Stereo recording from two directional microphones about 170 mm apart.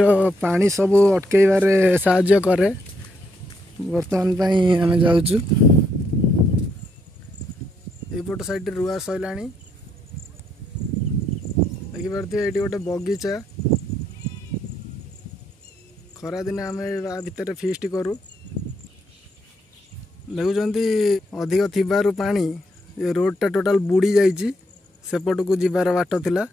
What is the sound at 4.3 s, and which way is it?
Speech, 25° right (ahead or behind).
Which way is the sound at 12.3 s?
5° right (ahead or behind).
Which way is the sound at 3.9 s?
Centre (ahead or behind).